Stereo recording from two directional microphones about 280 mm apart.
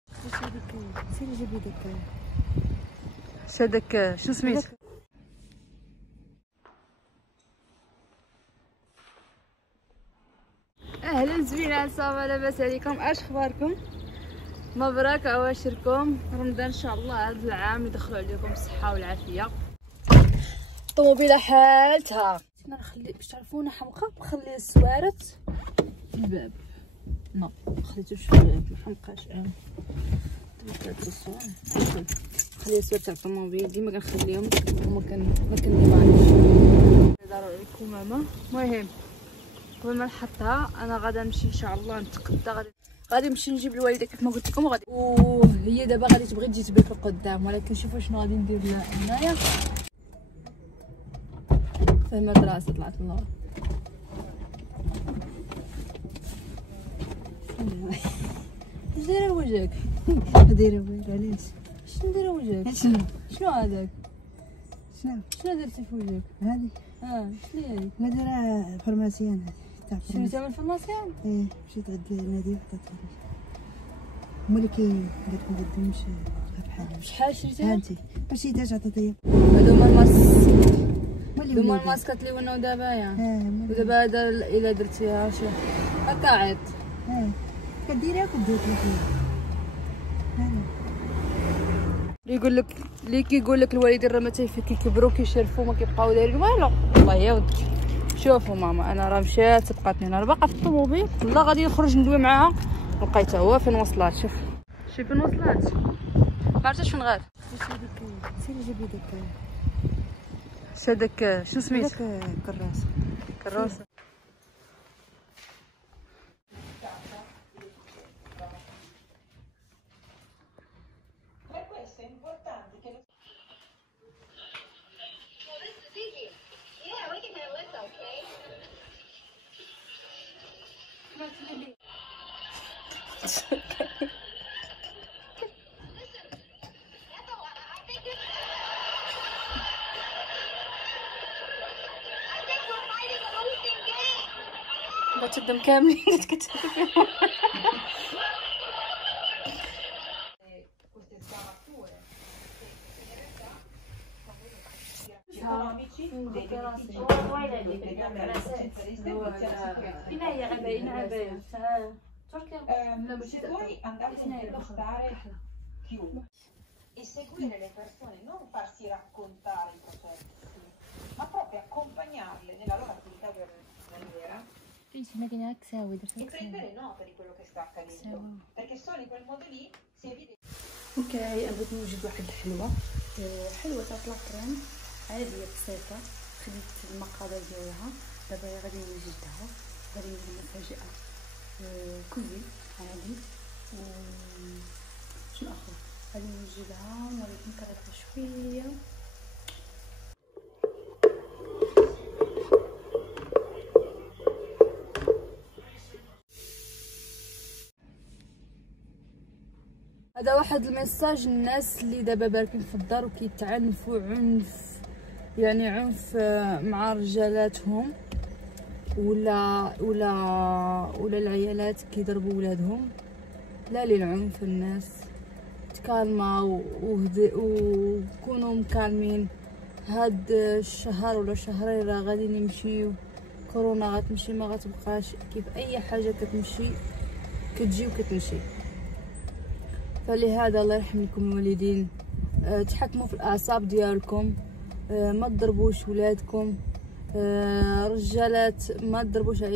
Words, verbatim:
سير جيبي داك شا داك شنو سميت اهلا زوينات صافا لاباس عليكم اش اخباركم مبروك عواشركم رمضان ان شاء الله هذا العام يدخلوا عليكم الصحه والعافيه الطوموبيله حالتها انا نخلي باش تعرفونا حمقى نخلي السوارت في الباب نو خليتوش في الباب محمقاش اه خلي السوارت تاع الطوموبيل ديما كنخليهم وما كان ما كنضمنش ضروري لكم ماما المهم قبل ما نحطها انا غادا نمشي ان شاء الله نتقدى غادي غادي نمشي نجيب الوالده كيف ما قلت لكم غادي وهي دابا غادي تبغي تجي تبيك القدام ولكن شوفوا شنو غادي ندير لها هنايا في المدرسه طلعت لها اش دايره وجهك دايره وجهك علاش شنو دايره وجهك شنو شنو هذاك شنو شنو درتي في وجهك هذه اه شنو هي لا دايره فارماسيان هذه شنو تعمل فارماسيان ايه مشيت عند النادي وحطيت ملكي قالت لي قدامش بحال شحال شريتيها انت ما شريتهاش عطيتيها هادو هما الماسك هادو الماسكات اللي وناو دابا يا ودابا هذا الا درتيها شي هكا عيط اه كديريها كدير فيها يقول لك اللي كيقول لك الوالدين راه متى كيكبروا كيشرفوا ما كيبقاو دايرين والو والله يا ودي شوفوا ماما انا راه مشات بقاتني انا باقا في الطوموبيل والله غادي نخرج ندوي معاها لقيتها هو فين وصلات شوف شوف فين وصلات ما عرفتش فين غاد سير جيبي داك شا داك شنو سميت داك كراسه كراسه بتبدم كاملين تكتب فيهم e seguire le persone, non farsi raccontare i processi, ma proprio accompagnarle nella loro attività giornaliera e prendere nota di quello che sta accadendo, perché solo in quel modo lì si evidenzia. Ok, بغيت نوجد واحد الحلوه حلوه تاع لاكريم عاديه بسيطه خديت المقادير ديالها دابا غادي نوجدها غادي ندير مفاجاه كوزي عادي و شنو اخر غادي نوجدها ولكن كرهتها شويه هذا واحد الميساج الناس اللي دابا باركين في الدار وكيتعنفوا عنف يعني عنف مع رجالاتهم ولا ولا ولا العيالات كيضربوا ولادهم لا للعنف الناس تكالما وكونوا مكالمين هاد الشهر ولا شهرين راه غادي نمشيو كورونا غتمشي ما غتبقاش كيف اي حاجه كتمشي كتجي وكتمشي فلهذا الله يرحم لكم الوالدين أه تحكموا في الاعصاب ديالكم أه ما تضربوش ولادكم أه رجالات ما تضربوش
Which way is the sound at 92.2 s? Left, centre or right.
Centre.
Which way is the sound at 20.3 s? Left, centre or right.
Centre.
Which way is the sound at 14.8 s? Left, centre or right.
Centre.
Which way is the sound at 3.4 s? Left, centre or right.
Centre.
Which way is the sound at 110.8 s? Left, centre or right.
Centre.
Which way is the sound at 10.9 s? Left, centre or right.
Centre.